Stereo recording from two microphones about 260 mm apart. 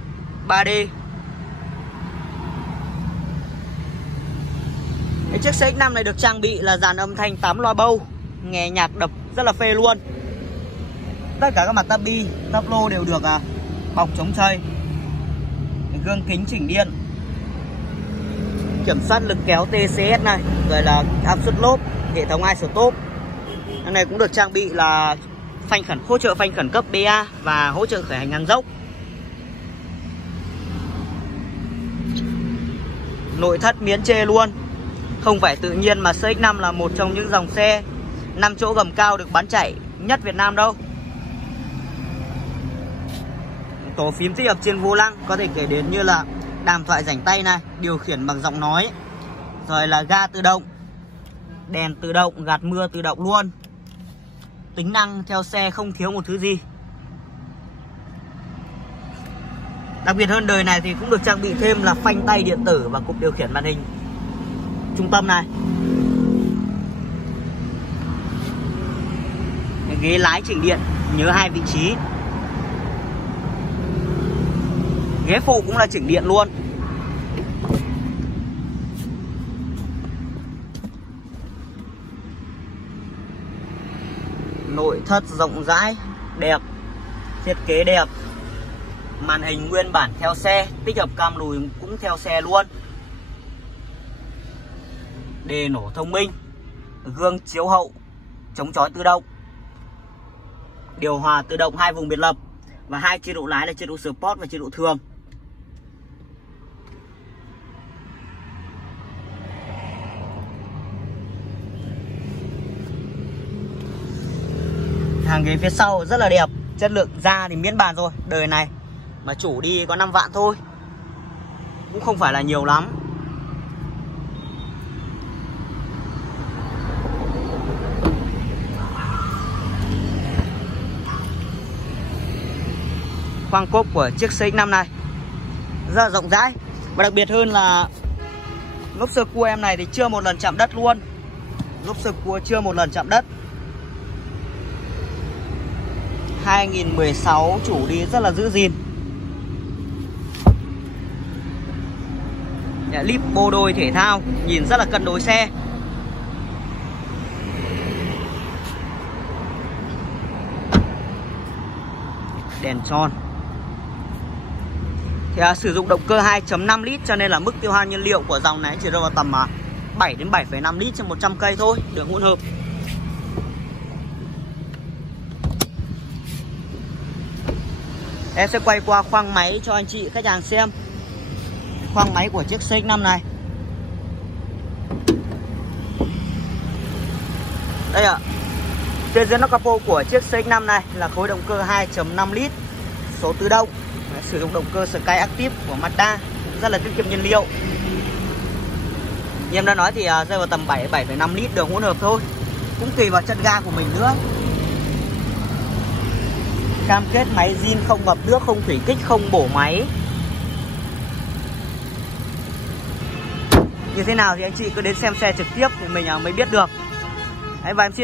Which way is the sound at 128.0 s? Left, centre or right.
Right.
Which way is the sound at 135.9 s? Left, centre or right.
Centre.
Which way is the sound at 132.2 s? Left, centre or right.
Right.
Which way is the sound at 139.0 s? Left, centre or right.
Centre.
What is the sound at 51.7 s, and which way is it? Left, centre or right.
A man's voice, centre.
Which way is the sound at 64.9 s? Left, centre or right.
Centre.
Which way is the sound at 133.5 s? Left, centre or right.
Centre.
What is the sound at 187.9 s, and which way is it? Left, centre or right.
Speech, centre.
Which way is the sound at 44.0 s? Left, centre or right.
Centre.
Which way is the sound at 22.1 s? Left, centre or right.
Centre.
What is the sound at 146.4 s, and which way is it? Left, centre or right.
Speech, centre.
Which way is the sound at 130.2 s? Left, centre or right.
Right.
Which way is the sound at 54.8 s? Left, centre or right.
Centre.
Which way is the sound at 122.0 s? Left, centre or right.
Centre.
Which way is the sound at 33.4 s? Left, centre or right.
Centre.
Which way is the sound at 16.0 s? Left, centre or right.
Centre.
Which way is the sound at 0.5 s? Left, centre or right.
Centre.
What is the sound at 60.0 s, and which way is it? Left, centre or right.
A man's voice, centre.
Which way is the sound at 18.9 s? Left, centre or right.
Centre.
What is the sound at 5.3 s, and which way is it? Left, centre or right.
Speech, centre.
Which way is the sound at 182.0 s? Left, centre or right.
Centre.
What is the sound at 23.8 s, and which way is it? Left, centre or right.
Speech, centre.